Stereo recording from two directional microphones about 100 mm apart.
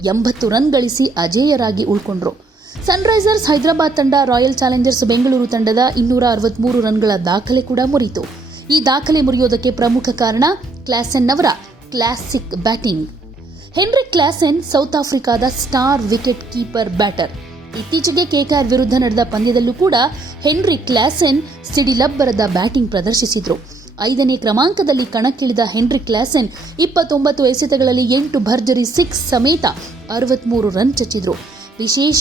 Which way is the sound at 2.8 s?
40° right (ahead or behind).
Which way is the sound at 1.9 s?
30° right (ahead or behind).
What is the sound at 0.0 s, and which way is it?
A woman's voice, 40° right (ahead or behind).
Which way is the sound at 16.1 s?
45° right (ahead or behind).